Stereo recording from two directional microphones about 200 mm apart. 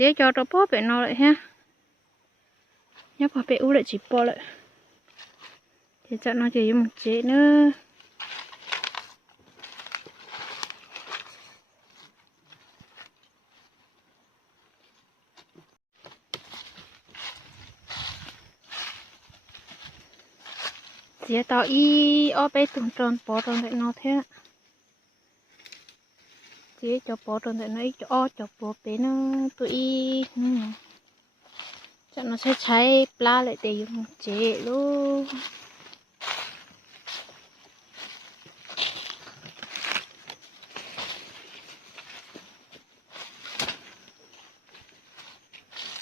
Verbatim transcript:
để cho nó bó về nó lại ha nhớ bỏ bé u lại chỉ bỏ lại thì chắc nó chỉ một chế nữa sẽ tạo y ở bên tùng tròn bỏ tròn lại nó thế chế cho bỏ tròn lại nó cho cho bỏ bé nó tụi y chắc nó sẽ cháy pla lại để dùng chế luôn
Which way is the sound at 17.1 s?
15° left (ahead or behind).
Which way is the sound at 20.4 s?
15° left (ahead or behind).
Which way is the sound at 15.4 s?
Centre (ahead or behind).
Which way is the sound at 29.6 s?
20° left (ahead or behind).